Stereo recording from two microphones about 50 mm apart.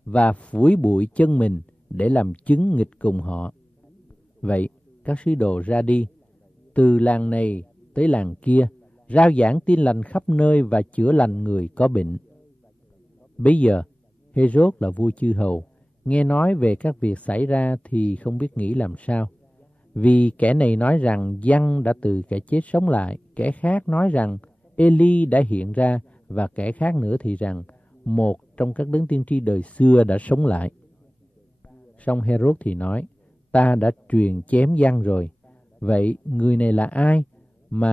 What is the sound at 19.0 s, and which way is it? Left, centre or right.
Speech, left.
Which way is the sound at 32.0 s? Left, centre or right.
Left.